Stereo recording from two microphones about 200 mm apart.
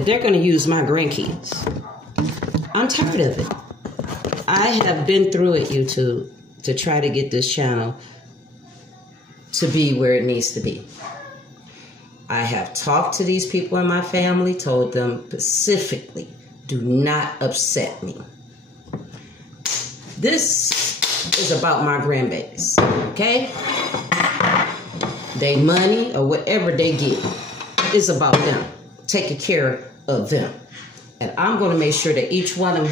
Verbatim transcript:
They're going to use my grandkids. I'm tired of it. I have been through it, YouTube, to try to get this channel to be where it needs to be. I have talked to these people in my family, told them specifically, do not upset me. This is about my grandbabies, okay? They money or whatever they get is about them. Taking care of them. And I'm going to make sure that each one of them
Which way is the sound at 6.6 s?
25° right (ahead or behind).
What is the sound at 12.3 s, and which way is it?
Speech, 15° right (ahead or behind).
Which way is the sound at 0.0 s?
25° right (ahead or behind).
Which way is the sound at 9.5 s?
15° right (ahead or behind).